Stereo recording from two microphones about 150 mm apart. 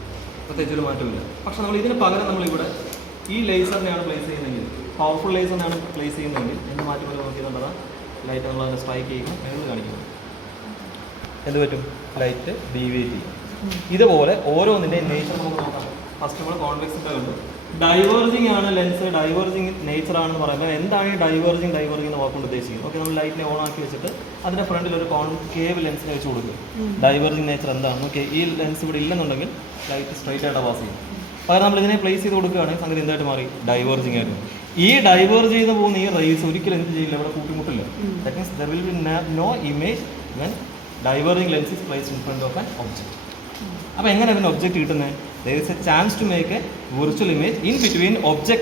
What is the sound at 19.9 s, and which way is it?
A man's voice, 65° left (ahead or behind).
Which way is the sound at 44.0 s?
70° left (ahead or behind).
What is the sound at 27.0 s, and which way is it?
A man's voice, 70° left (ahead or behind).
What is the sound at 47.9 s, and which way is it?
Speech, 70° left (ahead or behind).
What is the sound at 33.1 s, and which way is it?
Speech, 80° left.